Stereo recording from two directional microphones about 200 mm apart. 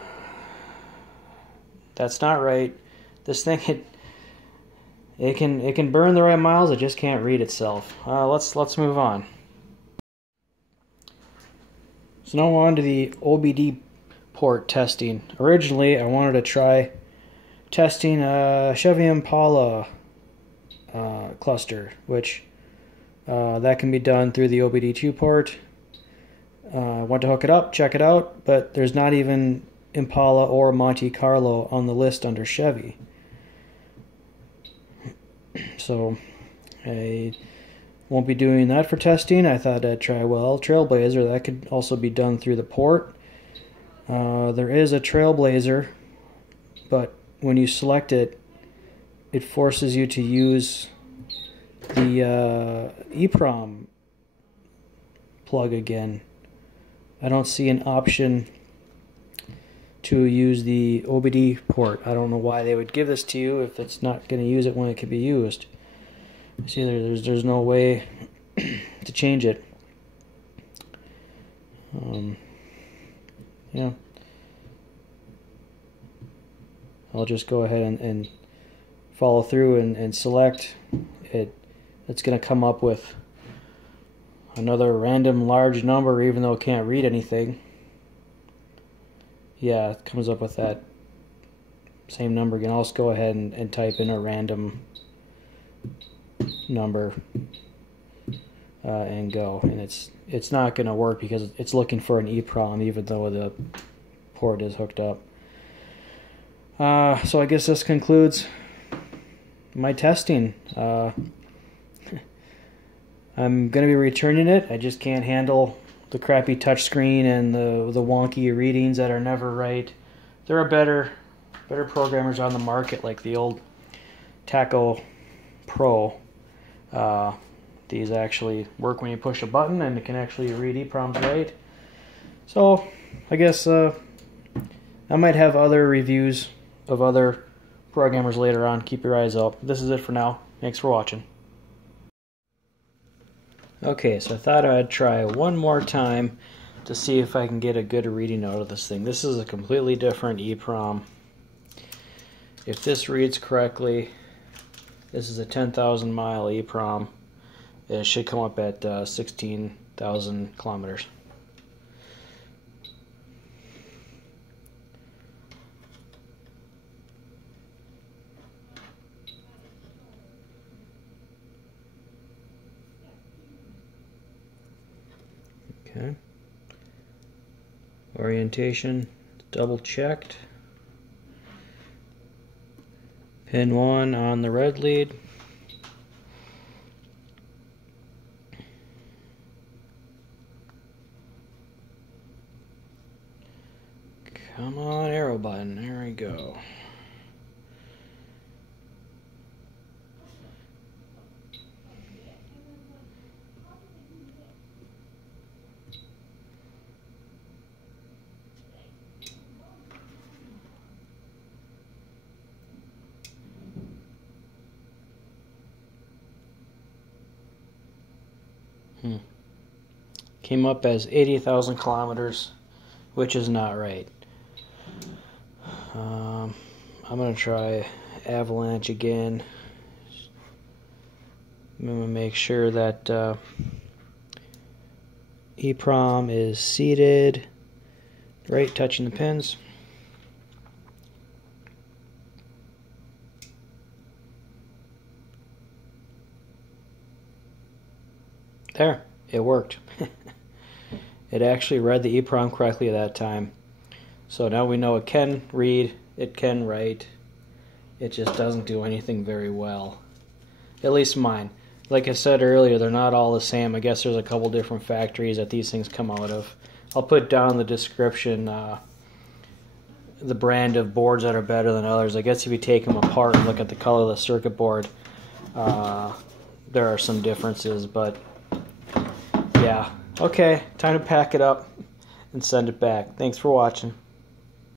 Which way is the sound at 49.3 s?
40° left (ahead or behind).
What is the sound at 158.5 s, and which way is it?
Speech, 40° left (ahead or behind).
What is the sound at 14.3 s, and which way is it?
Speech, 15° left (ahead or behind).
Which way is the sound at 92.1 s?
35° left (ahead or behind).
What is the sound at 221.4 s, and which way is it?
Speech, 25° left (ahead or behind).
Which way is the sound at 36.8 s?
40° left (ahead or behind).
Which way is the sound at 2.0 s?
35° left (ahead or behind).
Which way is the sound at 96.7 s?
35° left (ahead or behind).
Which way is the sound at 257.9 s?
55° left (ahead or behind).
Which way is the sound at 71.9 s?
35° left (ahead or behind).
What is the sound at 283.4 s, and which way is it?
Speech, 20° left (ahead or behind).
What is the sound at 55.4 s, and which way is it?
Speech, 35° left (ahead or behind).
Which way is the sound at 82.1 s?
35° left (ahead or behind).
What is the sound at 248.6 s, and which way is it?
Speech, 40° left (ahead or behind).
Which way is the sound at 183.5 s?
50° left (ahead or behind).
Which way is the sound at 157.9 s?
Centre (ahead or behind).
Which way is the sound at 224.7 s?
35° left (ahead or behind).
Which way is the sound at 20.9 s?
45° left (ahead or behind).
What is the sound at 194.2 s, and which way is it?
Speech, 45° left (ahead or behind).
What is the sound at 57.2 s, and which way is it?
Speech, 40° left (ahead or behind).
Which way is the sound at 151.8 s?
45° left (ahead or behind).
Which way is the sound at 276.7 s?
40° left (ahead or behind).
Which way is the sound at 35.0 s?
40° left (ahead or behind).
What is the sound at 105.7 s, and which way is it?
Vehicle, 40° left (ahead or behind).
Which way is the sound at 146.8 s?
15° left (ahead or behind).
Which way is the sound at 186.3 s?
45° left (ahead or behind).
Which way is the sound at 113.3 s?
45° left (ahead or behind).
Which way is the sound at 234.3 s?
40° left (ahead or behind).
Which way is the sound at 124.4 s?
40° left (ahead or behind).